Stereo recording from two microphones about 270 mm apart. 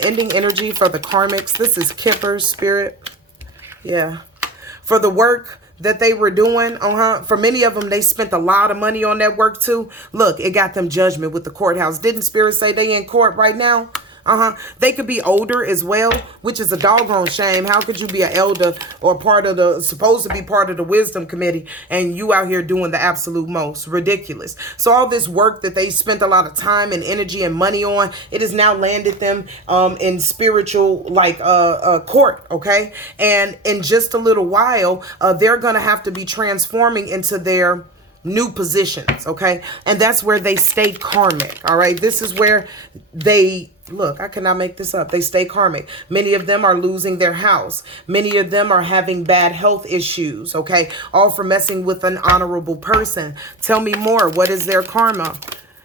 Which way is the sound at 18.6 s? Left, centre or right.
Centre.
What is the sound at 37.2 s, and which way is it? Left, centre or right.
Speech, centre.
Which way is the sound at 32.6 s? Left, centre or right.
Centre.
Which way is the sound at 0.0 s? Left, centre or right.
Centre.